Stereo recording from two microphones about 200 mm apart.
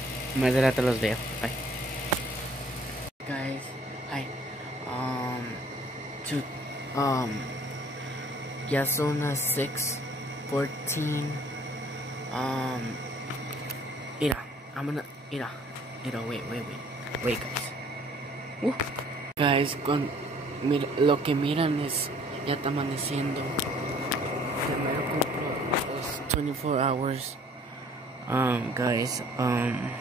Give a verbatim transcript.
Más de rato los veo. Bye. Guys, hi. Um, to, um, ya son las six fourteen. Um, mira, I'm gonna, mira, mira, wait, wait, wait, wait, guys. Uh, guys, con, mira, lo que miran es, ya está amaneciendo. Primero compro los twenty-four hours. Um, guys, um.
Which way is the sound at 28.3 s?
10° right (ahead or behind).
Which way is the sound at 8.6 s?
10° left (ahead or behind).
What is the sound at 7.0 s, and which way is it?
Speech, 15° left (ahead or behind).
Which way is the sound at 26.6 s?
30° right (ahead or behind).